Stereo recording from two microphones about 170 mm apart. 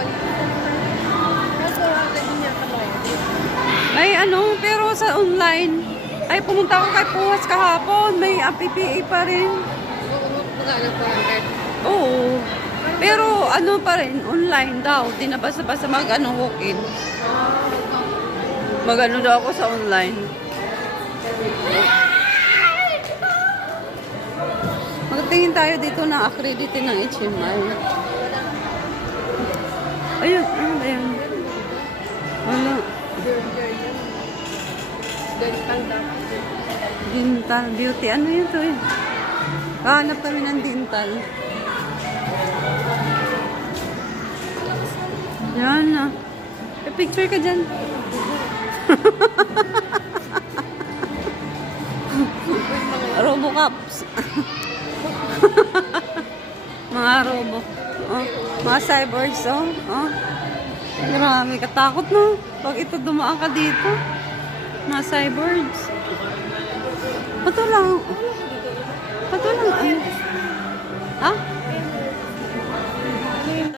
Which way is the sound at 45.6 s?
15° right (ahead or behind).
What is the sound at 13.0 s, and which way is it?
Speech, 5° right (ahead or behind).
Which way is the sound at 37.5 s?
15° right (ahead or behind).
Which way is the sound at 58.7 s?
15° right (ahead or behind).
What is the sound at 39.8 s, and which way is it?
A woman's voice, 15° right (ahead or behind).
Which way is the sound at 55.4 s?
5° right (ahead or behind).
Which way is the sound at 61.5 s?
10° right (ahead or behind).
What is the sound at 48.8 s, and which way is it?
Music, 10° right (ahead or behind).